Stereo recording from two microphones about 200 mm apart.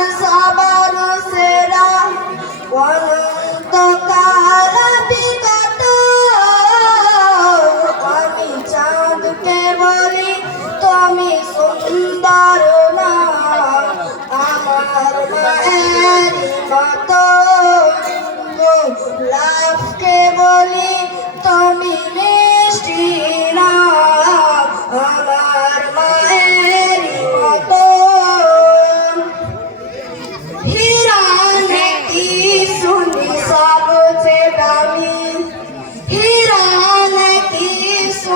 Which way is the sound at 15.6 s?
15° left (ahead or behind).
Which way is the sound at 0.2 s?
15° left (ahead or behind).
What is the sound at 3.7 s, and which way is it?
Music, 15° left (ahead or behind).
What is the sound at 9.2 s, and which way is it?
Music, 15° left (ahead or behind).